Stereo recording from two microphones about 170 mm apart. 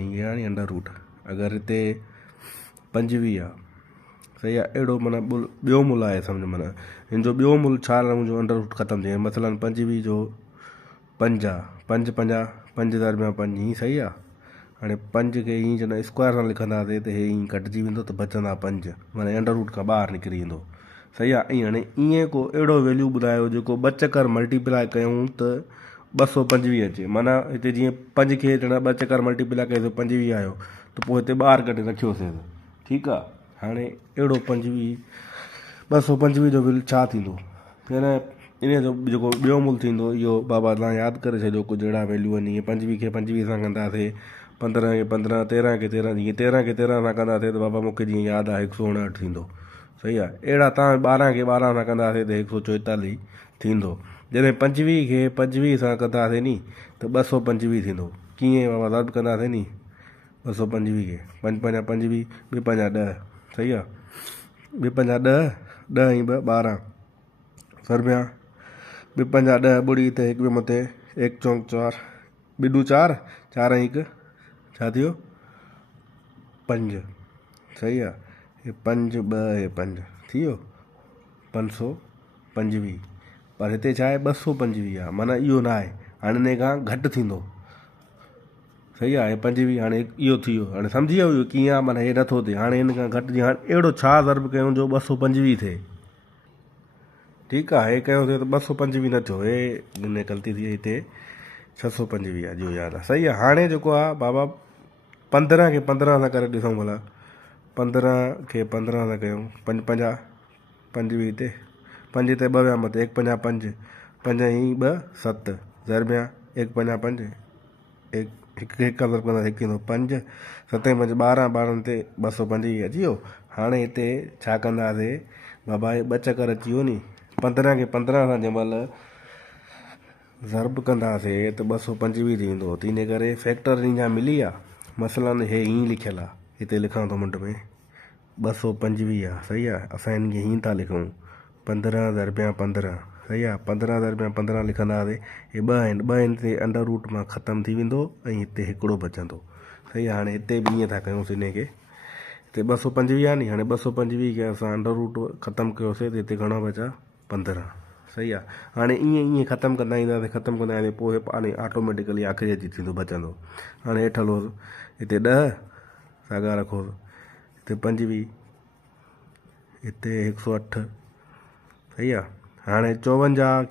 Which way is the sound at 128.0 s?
Centre (ahead or behind).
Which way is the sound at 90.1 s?
10° right (ahead or behind).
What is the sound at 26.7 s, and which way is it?
Speech, 5° left (ahead or behind).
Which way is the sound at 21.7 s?
20° left (ahead or behind).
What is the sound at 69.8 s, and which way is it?
A man's voice, 20° left (ahead or behind).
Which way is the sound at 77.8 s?
20° left (ahead or behind).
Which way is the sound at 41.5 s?
5° right (ahead or behind).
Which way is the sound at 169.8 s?
15° left (ahead or behind).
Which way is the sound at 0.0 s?
20° left (ahead or behind).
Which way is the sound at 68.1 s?
20° left (ahead or behind).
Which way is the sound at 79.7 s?
25° left (ahead or behind).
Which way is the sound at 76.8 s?
Centre (ahead or behind).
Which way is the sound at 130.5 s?
15° left (ahead or behind).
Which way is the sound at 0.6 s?
20° left (ahead or behind).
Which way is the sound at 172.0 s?
15° left (ahead or behind).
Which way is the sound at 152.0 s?
20° left (ahead or behind).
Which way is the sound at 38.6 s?
15° left (ahead or behind).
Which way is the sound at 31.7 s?
Centre (ahead or behind).